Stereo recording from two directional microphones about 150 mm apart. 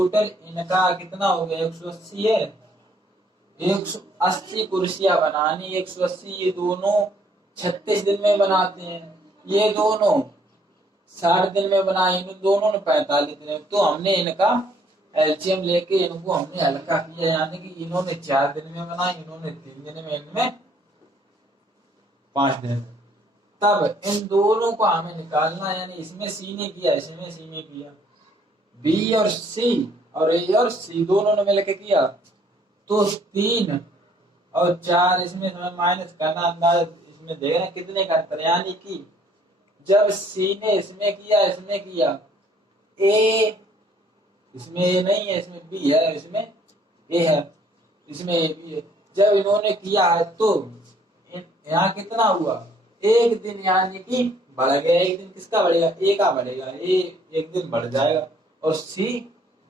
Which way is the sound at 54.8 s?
25° right (ahead or behind).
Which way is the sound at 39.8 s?
30° right (ahead or behind).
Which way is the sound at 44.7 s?
30° right (ahead or behind).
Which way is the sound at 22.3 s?
35° right (ahead or behind).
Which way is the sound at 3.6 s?
25° right (ahead or behind).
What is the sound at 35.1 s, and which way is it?
Speech, 35° right (ahead or behind).